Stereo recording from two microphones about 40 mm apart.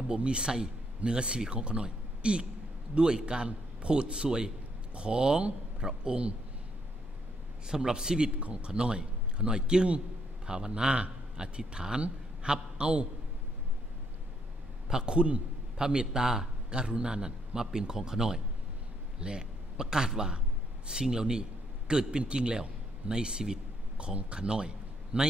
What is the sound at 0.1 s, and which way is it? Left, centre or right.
A man's voice, right.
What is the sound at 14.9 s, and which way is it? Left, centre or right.
A man's voice, centre.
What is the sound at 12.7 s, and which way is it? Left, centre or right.
A man's voice, right.